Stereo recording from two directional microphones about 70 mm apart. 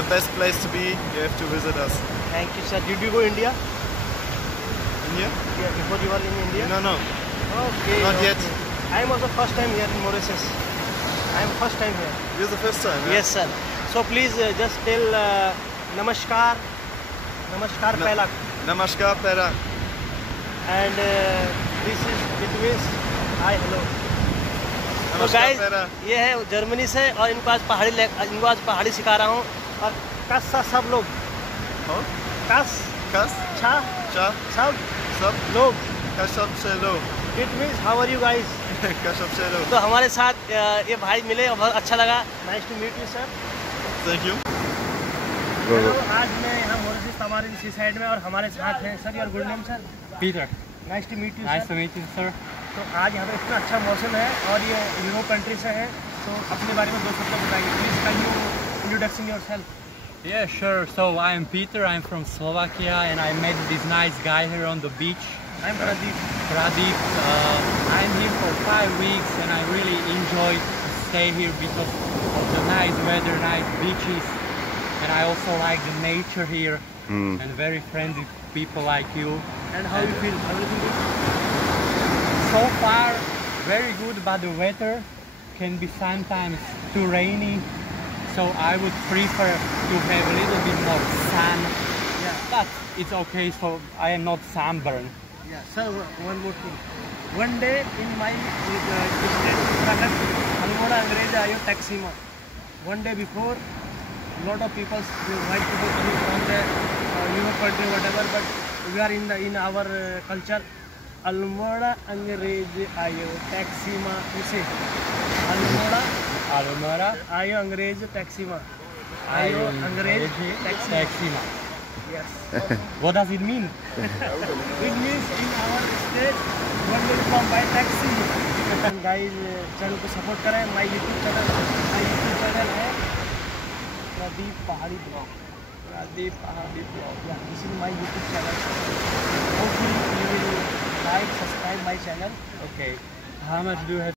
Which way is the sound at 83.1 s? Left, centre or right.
Left.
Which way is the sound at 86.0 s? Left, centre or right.
Right.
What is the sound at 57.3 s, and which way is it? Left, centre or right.
Speech, centre.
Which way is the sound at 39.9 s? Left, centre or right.
Centre.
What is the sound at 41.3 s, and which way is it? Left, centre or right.
Speech, centre.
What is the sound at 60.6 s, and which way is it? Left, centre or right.
Speech, right.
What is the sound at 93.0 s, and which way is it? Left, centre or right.
Speech, right.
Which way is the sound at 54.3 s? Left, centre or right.
Left.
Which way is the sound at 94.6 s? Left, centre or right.
Right.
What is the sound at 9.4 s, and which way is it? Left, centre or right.
Speech, centre.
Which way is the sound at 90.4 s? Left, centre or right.
Centre.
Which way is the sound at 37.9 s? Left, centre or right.
Left.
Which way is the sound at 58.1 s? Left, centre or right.
Left.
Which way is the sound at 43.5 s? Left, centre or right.
Centre.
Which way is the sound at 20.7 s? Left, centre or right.
Centre.